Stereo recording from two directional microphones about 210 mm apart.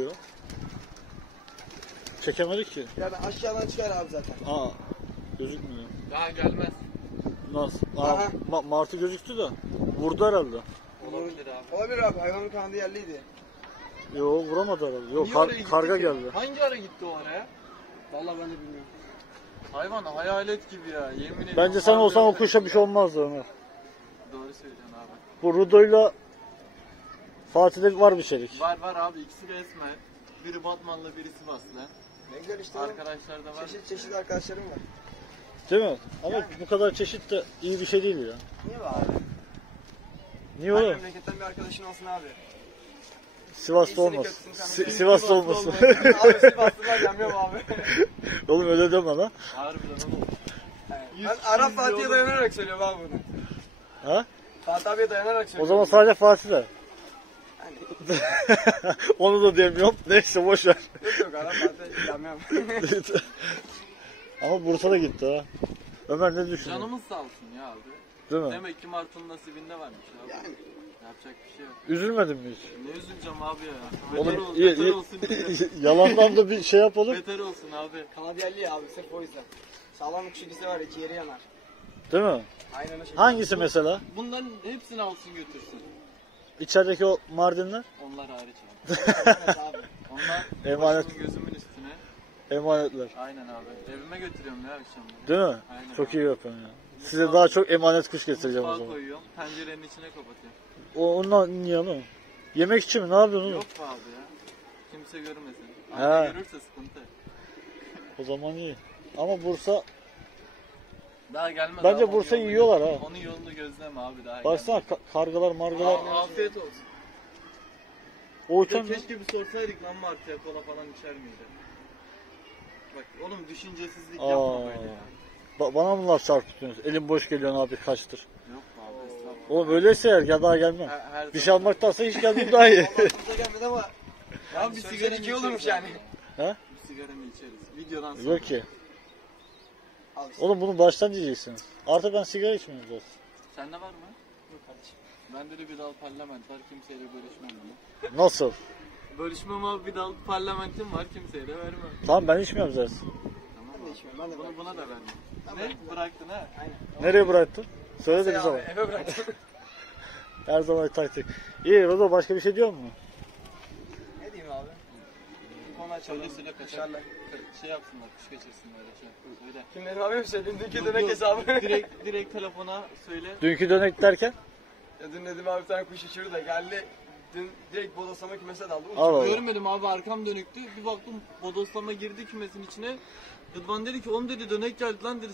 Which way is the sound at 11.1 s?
50° left (ahead or behind).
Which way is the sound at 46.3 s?
15° right (ahead or behind).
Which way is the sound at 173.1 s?
10° right (ahead or behind).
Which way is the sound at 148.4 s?
20° right (ahead or behind).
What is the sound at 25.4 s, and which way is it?
Speech, 10° left (ahead or behind).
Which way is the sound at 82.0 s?
10° right (ahead or behind).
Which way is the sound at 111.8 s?
10° right (ahead or behind).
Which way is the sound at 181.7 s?
20° right (ahead or behind).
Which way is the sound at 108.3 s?
30° right (ahead or behind).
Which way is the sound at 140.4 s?
20° right (ahead or behind).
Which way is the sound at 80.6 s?
20° left (ahead or behind).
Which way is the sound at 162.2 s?
20° left (ahead or behind).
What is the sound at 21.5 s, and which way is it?
Speech, 20° left (ahead or behind).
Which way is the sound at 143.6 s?
5° right (ahead or behind).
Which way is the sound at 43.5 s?
15° right (ahead or behind).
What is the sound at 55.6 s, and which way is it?
Speech, 10° right (ahead or behind).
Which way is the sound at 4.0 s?
20° left (ahead or behind).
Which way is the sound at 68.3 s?
5° right (ahead or behind).